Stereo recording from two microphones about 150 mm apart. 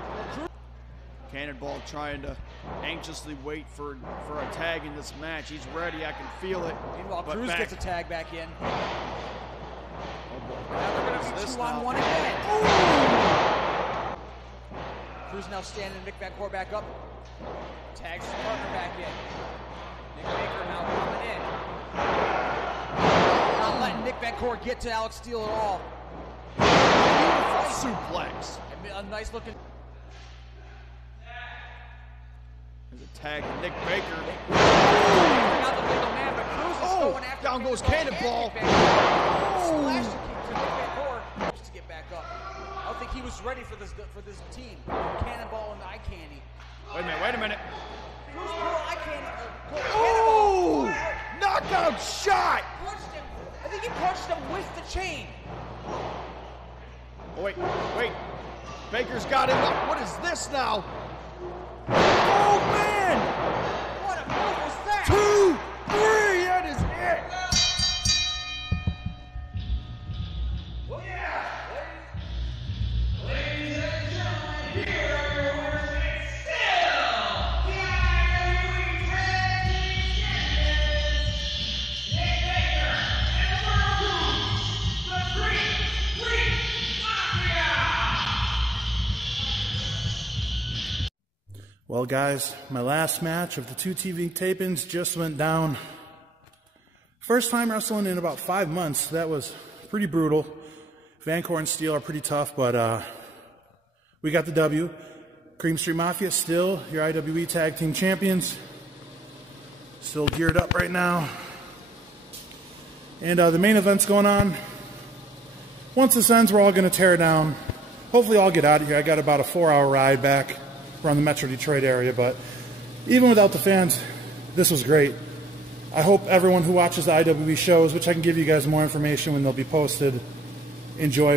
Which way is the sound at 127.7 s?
80° right.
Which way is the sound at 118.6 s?
90° right.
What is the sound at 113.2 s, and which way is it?
A man's voice, 30° right (ahead or behind).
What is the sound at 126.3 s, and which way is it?
A man's voice, 65° right (ahead or behind).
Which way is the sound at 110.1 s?
5° right (ahead or behind).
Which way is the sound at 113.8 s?
50° right (ahead or behind).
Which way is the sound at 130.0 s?
90° right.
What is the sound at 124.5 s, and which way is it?
A man's voice, 85° right.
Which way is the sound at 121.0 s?
70° right (ahead or behind).